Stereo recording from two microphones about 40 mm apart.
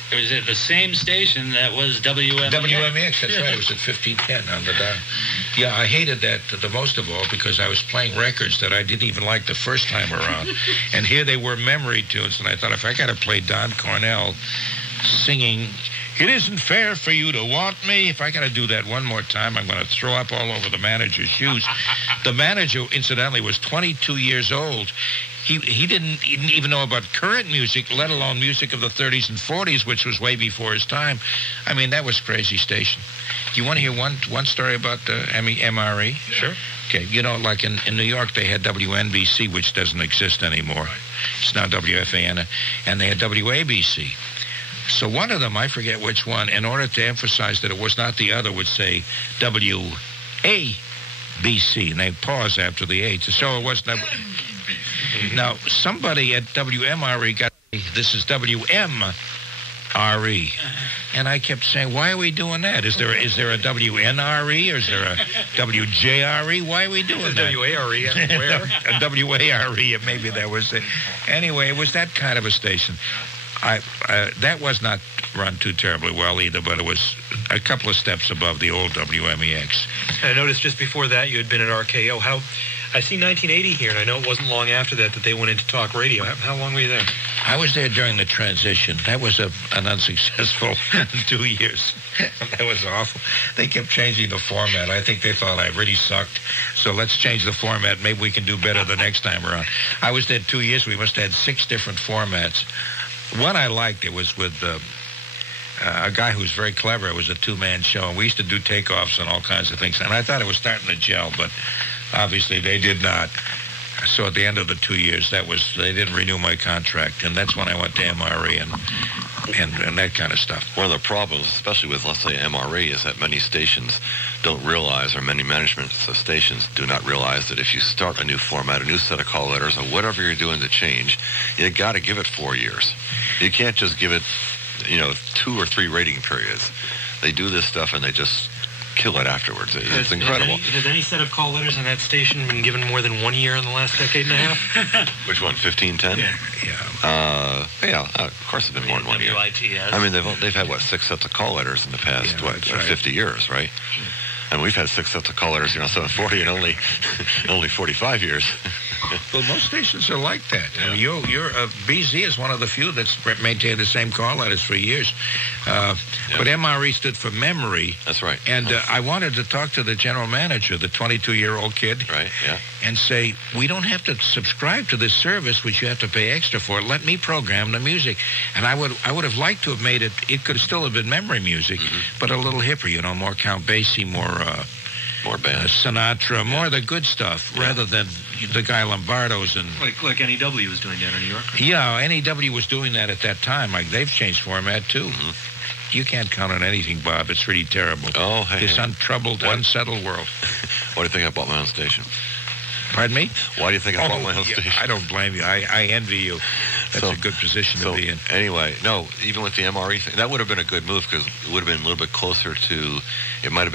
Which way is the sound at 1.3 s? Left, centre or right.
Left.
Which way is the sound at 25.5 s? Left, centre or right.
Left.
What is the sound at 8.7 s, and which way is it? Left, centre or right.
Speech, left.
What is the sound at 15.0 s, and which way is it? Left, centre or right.
Speech, left.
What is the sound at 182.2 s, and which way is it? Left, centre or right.
A man's voice, left.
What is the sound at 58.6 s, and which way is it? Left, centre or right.
Speech, left.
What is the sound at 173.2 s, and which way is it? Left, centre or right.
Speech, left.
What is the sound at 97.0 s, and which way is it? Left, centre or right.
Speech, left.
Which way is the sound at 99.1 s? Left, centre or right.
Left.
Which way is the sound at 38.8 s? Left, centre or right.
Left.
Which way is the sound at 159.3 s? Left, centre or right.
Left.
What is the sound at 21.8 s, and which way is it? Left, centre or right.
Speech, left.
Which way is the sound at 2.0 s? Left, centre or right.
Left.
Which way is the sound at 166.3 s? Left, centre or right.
Left.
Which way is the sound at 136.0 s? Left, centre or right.
Left.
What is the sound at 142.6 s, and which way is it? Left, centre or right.
Speech, left.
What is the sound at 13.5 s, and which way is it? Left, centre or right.
Speech, left.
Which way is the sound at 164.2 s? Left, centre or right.
Left.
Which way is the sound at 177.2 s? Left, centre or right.
Left.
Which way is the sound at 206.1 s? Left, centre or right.
Left.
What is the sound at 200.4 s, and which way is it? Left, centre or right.
Speech, left.